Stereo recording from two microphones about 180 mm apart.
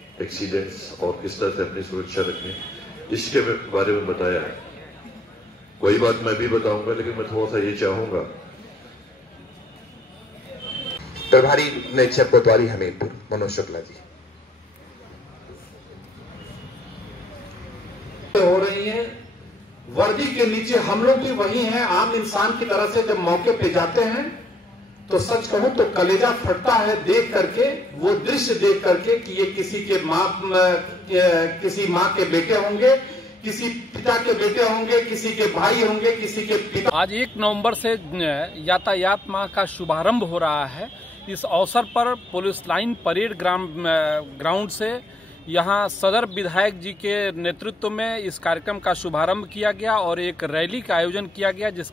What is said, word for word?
Accidents और किस तरह से अपनी सुरक्षा रखनी, इसके बारे में बताया है। वही बात मैं भी बताऊंगा, लेकिन मैं थोड़ा सा ये चाहूंगा। प्रभारी निरीक्षक कोतवाली हमीरपुर मनोज शुक्ला जी। हो रही है वर्दी के नीचे हम लोग भी वही हैं, आम इंसान की तरह से। जब मौके पे जाते हैं तो सच कहूं तो कलेजा फटता है देख करके, वो दृश्य देख करके कि ये किसी के माँ किसी माँ के बेटे होंगे, किसी पिता के बेटे होंगे, किसी के भाई होंगे, किसी के पिता। आज एक नवंबर से यातायात माह का शुभारंभ हो रहा है। इस अवसर पर पुलिस लाइन परेड ग्राउंड से यहाँ सदर विधायक जी के नेतृत्व में इस कार्यक्रम का शुभारंभ किया गया और एक रैली का आयोजन किया गया, जिस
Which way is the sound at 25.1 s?
20° left (ahead or behind).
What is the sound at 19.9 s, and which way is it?
Speech, 15° left (ahead or behind).